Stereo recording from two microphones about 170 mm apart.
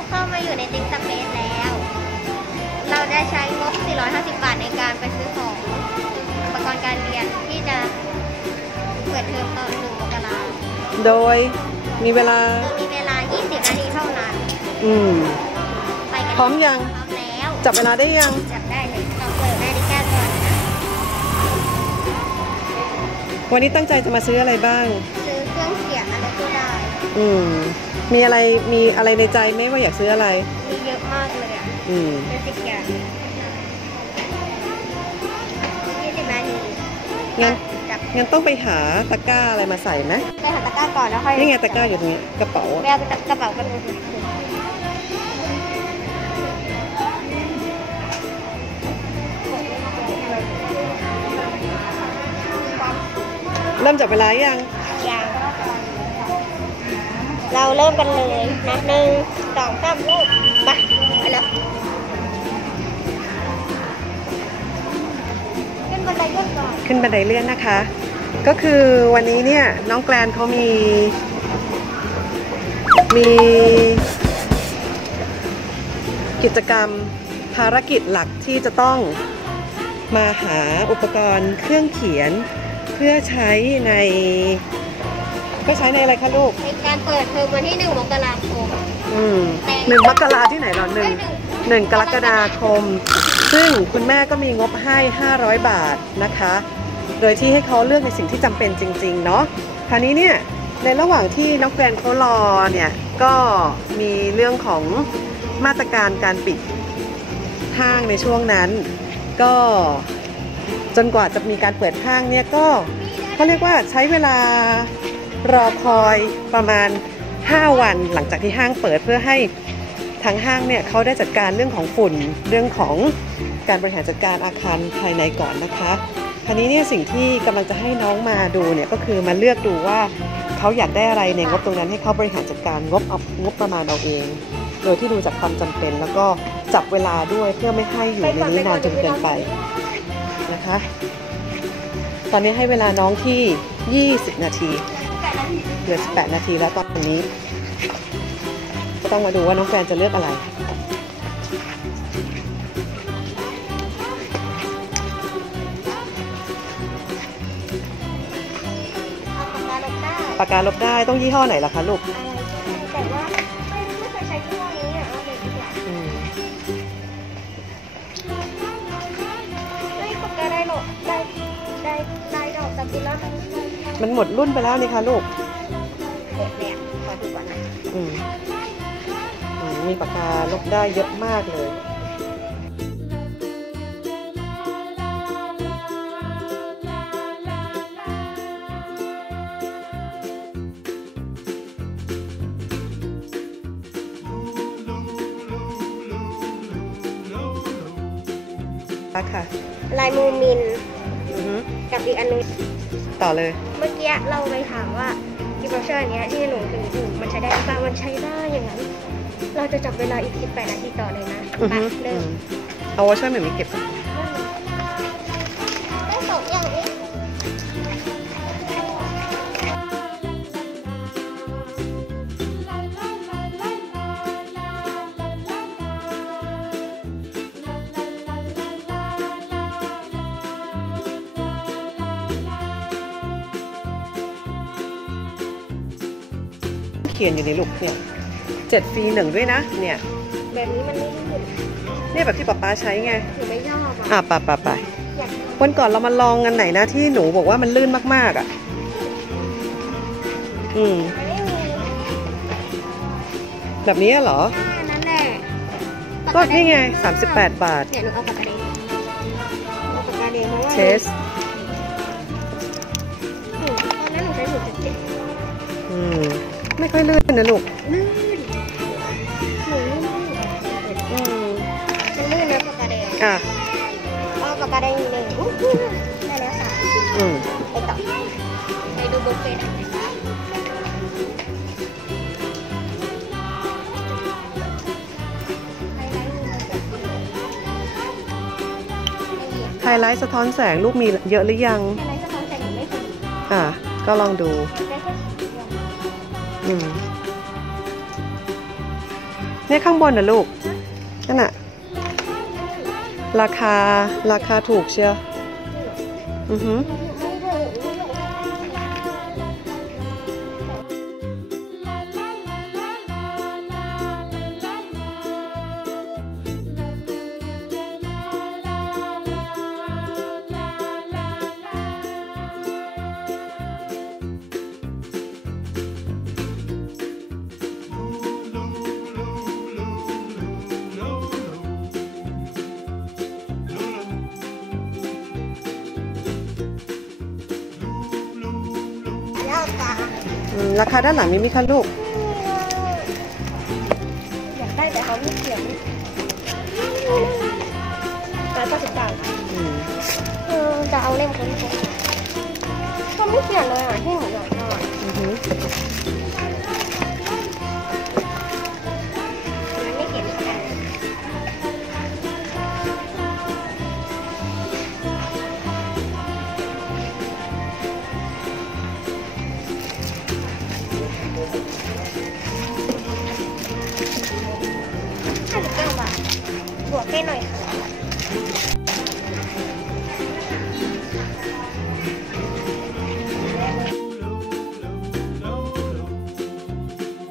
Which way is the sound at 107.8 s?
30° left (ahead or behind).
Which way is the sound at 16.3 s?
30° left (ahead or behind).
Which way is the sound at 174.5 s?
15° left (ahead or behind).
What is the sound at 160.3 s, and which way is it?
Speech, 10° left (ahead or behind).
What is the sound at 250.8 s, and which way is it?
Speech, 35° left (ahead or behind).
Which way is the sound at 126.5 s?
35° left (ahead or behind).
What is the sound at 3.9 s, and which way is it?
Speech, 5° right (ahead or behind).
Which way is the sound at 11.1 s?
30° left (ahead or behind).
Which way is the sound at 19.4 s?
Centre (ahead or behind).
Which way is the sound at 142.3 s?
25° left (ahead or behind).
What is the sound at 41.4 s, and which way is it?
Speech, 45° left (ahead or behind).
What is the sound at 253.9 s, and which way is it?
Speech, 40° left (ahead or behind).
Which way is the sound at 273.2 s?
5° right (ahead or behind).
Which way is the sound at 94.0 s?
20° left (ahead or behind).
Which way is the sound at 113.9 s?
20° left (ahead or behind).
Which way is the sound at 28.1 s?
25° left (ahead or behind).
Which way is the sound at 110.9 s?
25° left (ahead or behind).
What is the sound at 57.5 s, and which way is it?
A child's voice, 10° left (ahead or behind).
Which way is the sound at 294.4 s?
Centre (ahead or behind).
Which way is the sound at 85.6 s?
30° left (ahead or behind).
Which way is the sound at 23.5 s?
40° left (ahead or behind).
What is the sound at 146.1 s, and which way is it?
Speech, 25° left (ahead or behind).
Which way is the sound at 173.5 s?
5° left (ahead or behind).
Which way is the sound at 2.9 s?
Centre (ahead or behind).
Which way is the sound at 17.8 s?
25° left (ahead or behind).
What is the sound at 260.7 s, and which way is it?
Speech, 15° left (ahead or behind).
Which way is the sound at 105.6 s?
15° left (ahead or behind).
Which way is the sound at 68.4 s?
10° left (ahead or behind).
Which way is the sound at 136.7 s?
20° left (ahead or behind).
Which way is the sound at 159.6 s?
Centre (ahead or behind).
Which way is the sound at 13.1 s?
Centre (ahead or behind).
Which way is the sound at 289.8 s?
20° right (ahead or behind).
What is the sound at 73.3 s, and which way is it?
Speech, 10° left (ahead or behind).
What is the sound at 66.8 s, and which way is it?
A woman's voice, 10° right (ahead or behind).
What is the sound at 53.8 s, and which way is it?
Speech, 40° left (ahead or behind).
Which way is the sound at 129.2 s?
5° left (ahead or behind).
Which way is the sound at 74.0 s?
Centre (ahead or behind).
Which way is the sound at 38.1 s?
40° left (ahead or behind).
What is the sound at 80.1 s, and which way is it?
Speech, 40° left (ahead or behind).